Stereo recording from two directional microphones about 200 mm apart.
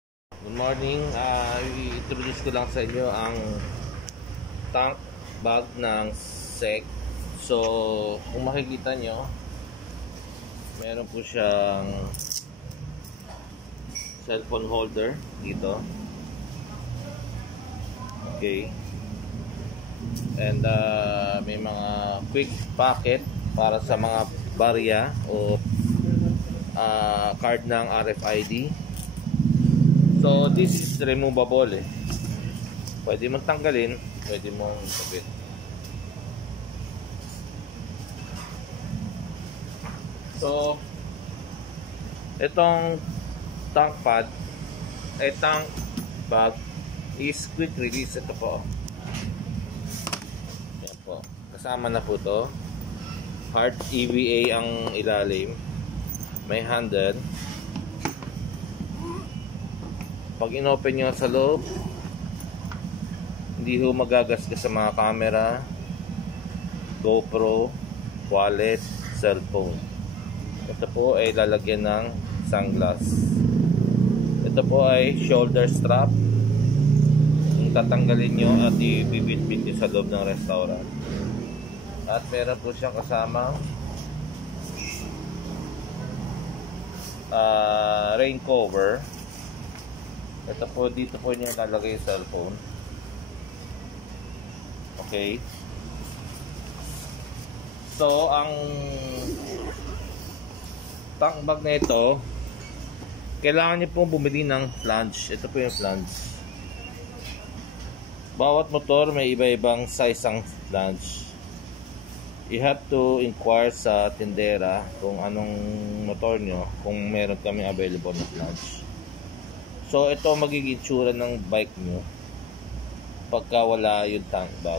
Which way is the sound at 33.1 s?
55° left (ahead or behind).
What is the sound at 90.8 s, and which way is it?
Speech, 55° left (ahead or behind).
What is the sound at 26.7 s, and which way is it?
Speech, 45° left (ahead or behind).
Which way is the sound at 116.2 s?
40° left (ahead or behind).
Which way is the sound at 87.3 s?
50° left (ahead or behind).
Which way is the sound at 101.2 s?
50° left (ahead or behind).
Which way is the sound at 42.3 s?
45° left (ahead or behind).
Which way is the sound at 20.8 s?
50° left (ahead or behind).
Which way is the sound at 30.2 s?
60° left (ahead or behind).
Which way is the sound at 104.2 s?
55° left (ahead or behind).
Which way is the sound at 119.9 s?
40° left (ahead or behind).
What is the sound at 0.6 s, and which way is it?
Speech, 50° left (ahead or behind).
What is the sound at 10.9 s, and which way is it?
Speech, 50° left (ahead or behind).